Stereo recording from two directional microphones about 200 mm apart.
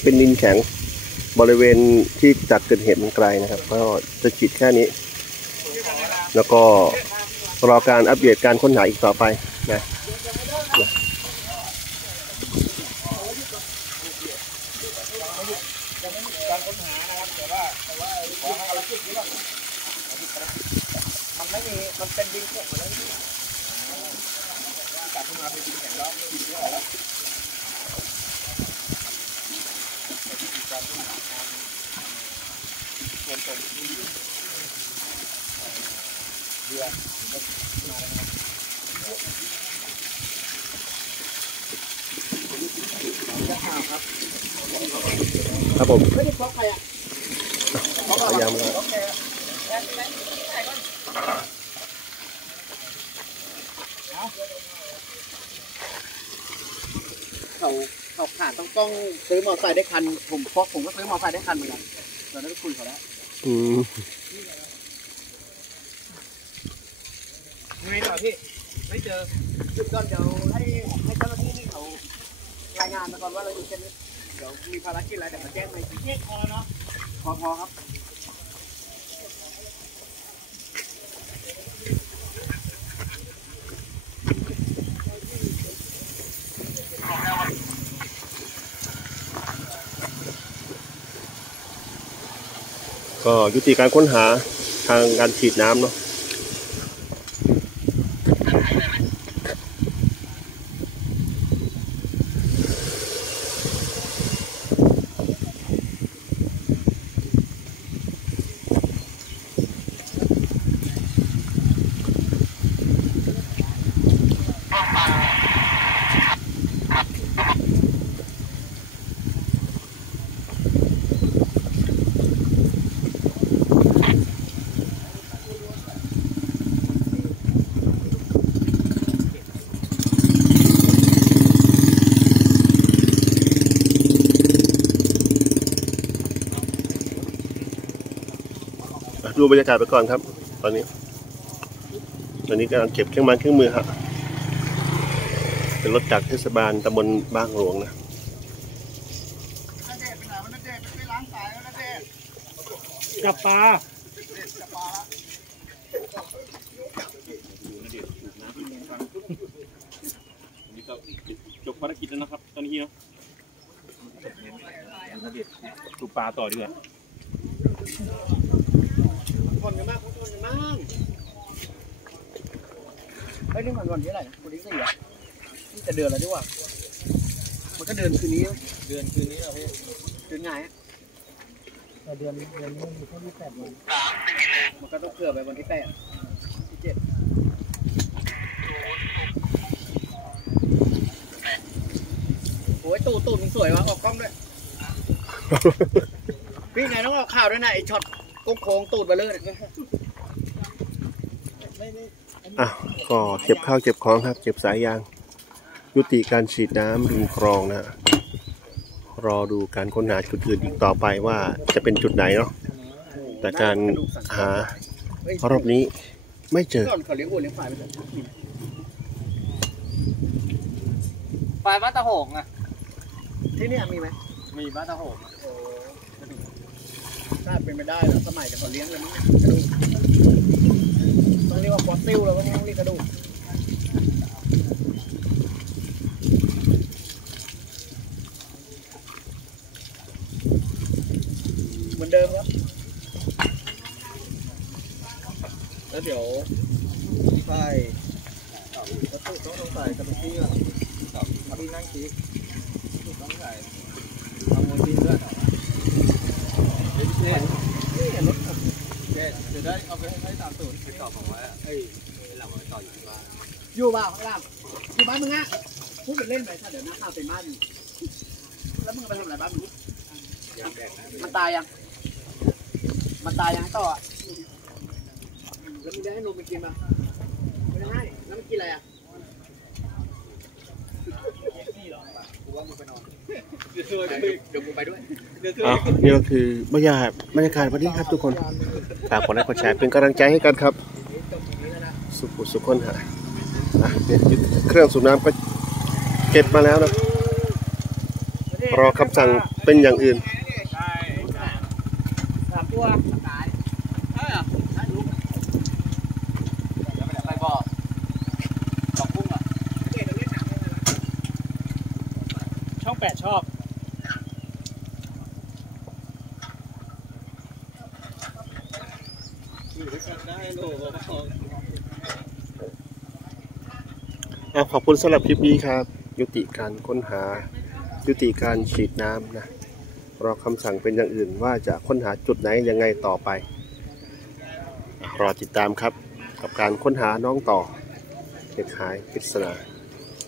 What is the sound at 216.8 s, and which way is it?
Speech, 55° right (ahead or behind).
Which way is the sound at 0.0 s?
15° left (ahead or behind).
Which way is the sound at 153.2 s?
40° right (ahead or behind).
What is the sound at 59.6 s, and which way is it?
Frying, 30° left (ahead or behind).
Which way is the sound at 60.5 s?
10° left (ahead or behind).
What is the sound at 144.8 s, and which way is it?
Vehicle, 25° left (ahead or behind).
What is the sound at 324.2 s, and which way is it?
Speech, 5° right (ahead or behind).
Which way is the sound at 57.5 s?
55° left (ahead or behind).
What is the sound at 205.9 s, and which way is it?
Speech, 20° left (ahead or behind).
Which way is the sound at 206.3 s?
20° left (ahead or behind).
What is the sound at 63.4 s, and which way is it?
Speech, 15° right (ahead or behind).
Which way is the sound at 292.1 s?
10° left (ahead or behind).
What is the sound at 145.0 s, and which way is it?
Vehicle, 40° left (ahead or behind).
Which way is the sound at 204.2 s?
10° left (ahead or behind).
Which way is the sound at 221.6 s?
15° left (ahead or behind).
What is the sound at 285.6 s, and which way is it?
A man's voice, centre (ahead or behind).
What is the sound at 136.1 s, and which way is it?
Jackhammer, 50° left (ahead or behind).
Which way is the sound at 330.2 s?
15° left (ahead or behind).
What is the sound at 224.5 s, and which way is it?
Speech, 5° left (ahead or behind).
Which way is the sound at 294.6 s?
5° left (ahead or behind).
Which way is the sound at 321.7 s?
10° left (ahead or behind).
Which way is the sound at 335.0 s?
Centre (ahead or behind).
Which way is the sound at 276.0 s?
50° right (ahead or behind).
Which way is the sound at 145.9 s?
Centre (ahead or behind).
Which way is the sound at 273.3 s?
Centre (ahead or behind).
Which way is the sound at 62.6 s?
Centre (ahead or behind).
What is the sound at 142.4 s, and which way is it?
Speech, centre (ahead or behind).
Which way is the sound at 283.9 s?
50° right (ahead or behind).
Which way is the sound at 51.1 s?
Centre (ahead or behind).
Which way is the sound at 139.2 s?
Centre (ahead or behind).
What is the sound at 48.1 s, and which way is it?
Speech, 15° left (ahead or behind).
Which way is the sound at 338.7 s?
15° left (ahead or behind).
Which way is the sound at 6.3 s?
15° left (ahead or behind).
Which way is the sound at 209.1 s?
10° left (ahead or behind).